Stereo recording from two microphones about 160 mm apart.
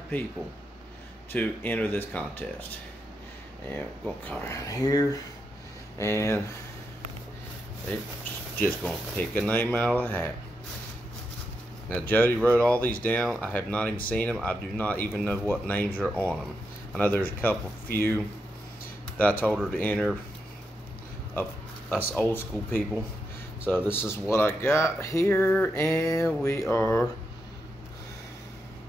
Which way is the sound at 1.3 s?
10° left (ahead or behind).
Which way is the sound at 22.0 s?
15° left (ahead or behind).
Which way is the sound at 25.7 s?
20° left (ahead or behind).